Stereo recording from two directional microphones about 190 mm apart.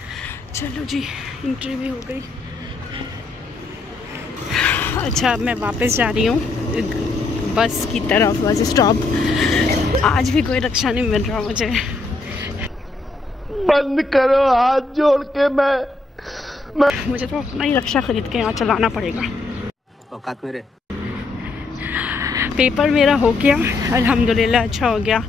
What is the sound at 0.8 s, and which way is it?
Speech, centre (ahead or behind).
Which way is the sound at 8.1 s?
15° left (ahead or behind).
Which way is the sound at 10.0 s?
5° left (ahead or behind).